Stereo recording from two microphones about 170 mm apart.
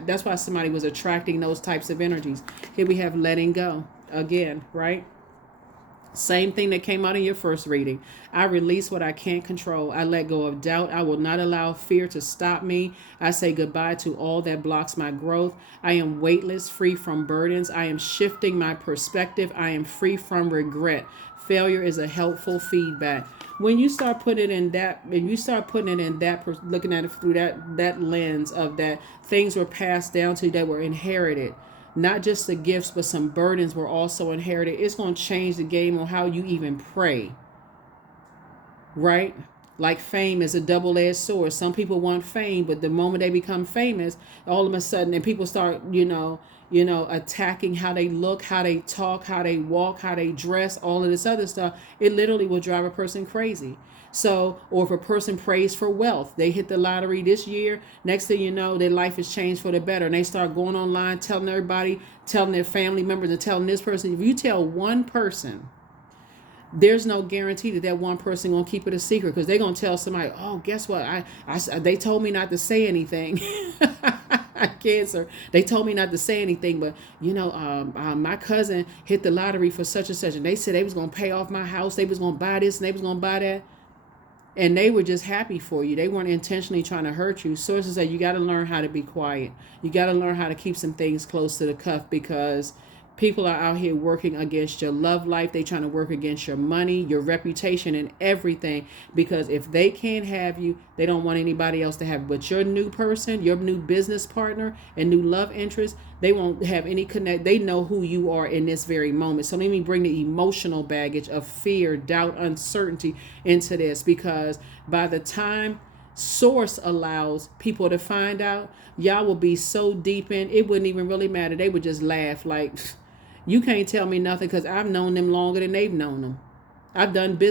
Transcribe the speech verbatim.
That's why somebody was attracting those types of energies. Here we have letting go again, right? Same thing that came out in your first reading. I release what I can't control. I let go of doubt. I will not allow fear to stop me. I say goodbye to all that blocks my growth. I am weightless, free from burdens. I am shifting my perspective. I am free from regret. Failure is a helpful feedback. When you start putting it in that, when you start putting it in that, looking at it through that, that lens of that things were passed down to you that were inherited. Not just the gifts, but some burdens were also inherited. It's going to change the game on how you even pray. Right? Like fame is a double-edged sword. Some people want fame, but the moment they become famous, all of a sudden, and people start, you know, you know, attacking how they look, how they talk, how they walk, how they dress, all of this other stuff. It literally will drive a person crazy. So, or if a person prays for wealth, they hit the lottery this year, next thing you know, their life has changed for the better. And they start going online, telling everybody, telling their family members and telling this person. If you tell one person, there's no guarantee that that one person going to keep it a secret, because they're going to tell somebody, oh, guess what? I, I, they told me not to say anything. Cancer. They told me not to say anything, but you know, um, uh, my cousin hit the lottery for such and such, and they said they was going to pay off my house. They was going to buy this and they was going to buy that. And they were just happy for you. They weren't intentionally trying to hurt you. Sources say you got to learn how to be quiet. You got to learn how to keep some things close to the cuff, because people are out here working against your love life. They trying to work against your money, your reputation, and everything. Because if they can't have you, they don't want anybody else to have. But your new person, your new business partner, and new love interest, they won't have any connect. They know who you are in this very moment. So let me bring the emotional baggage of fear, doubt, uncertainty into this, because by the time Source allows people to find out, y'all will be so deep in, it wouldn't even really matter. They would just laugh like, you can't tell me nothing, because I've known them longer than they've known them. I've done business.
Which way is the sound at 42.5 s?
50° right (ahead or behind).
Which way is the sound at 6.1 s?
50° right (ahead or behind).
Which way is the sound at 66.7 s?
50° right (ahead or behind).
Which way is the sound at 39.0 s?
50° right (ahead or behind).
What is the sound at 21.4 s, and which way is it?
Speech, 50° right (ahead or behind).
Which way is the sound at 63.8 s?
55° right (ahead or behind).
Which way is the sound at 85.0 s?
50° right (ahead or behind).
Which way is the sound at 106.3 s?
50° right (ahead or behind).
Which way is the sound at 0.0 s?
50° right (ahead or behind).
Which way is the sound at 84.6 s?
50° right (ahead or behind).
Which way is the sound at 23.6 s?
45° right (ahead or behind).